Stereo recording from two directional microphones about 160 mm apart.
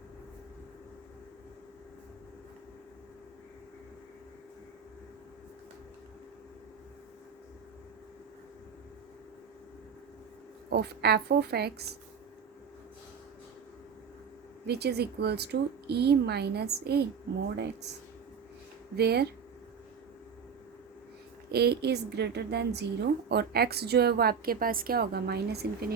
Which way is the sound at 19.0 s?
90° right.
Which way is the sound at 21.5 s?
90° right.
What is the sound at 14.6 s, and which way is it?
Speech, 90° right.